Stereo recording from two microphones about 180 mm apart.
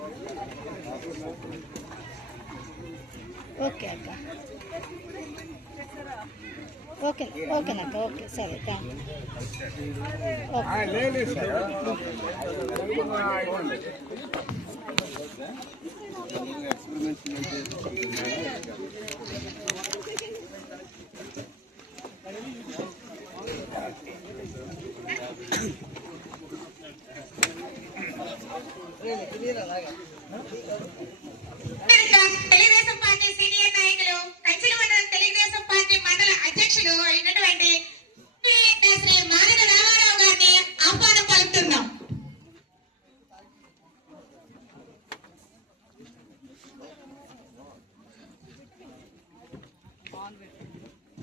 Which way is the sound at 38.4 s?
25° right (ahead or behind).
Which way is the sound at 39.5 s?
30° right (ahead or behind).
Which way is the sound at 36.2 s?
20° right (ahead or behind).